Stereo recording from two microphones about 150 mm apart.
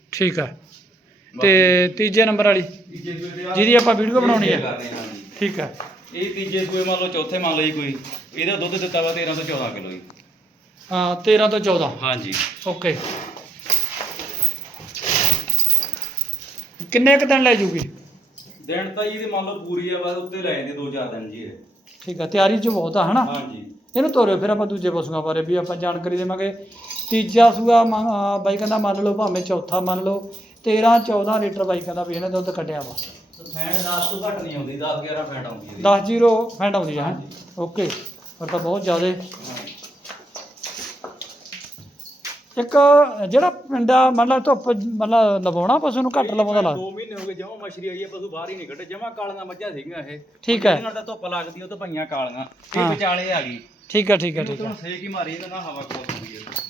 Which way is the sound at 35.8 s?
5° left (ahead or behind).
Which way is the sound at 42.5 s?
5° left (ahead or behind).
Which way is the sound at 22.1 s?
Centre (ahead or behind).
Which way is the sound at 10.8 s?
Centre (ahead or behind).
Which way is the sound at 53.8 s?
15° left (ahead or behind).